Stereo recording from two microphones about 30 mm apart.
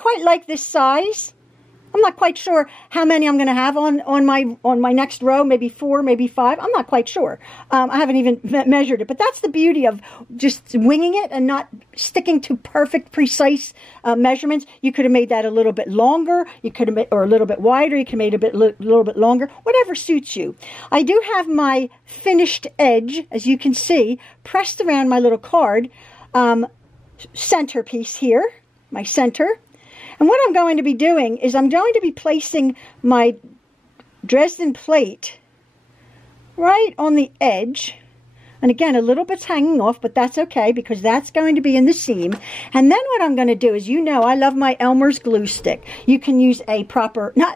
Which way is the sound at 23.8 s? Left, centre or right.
Left.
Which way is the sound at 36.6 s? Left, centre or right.
Left.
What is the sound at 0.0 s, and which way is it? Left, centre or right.
A woman's voice, left.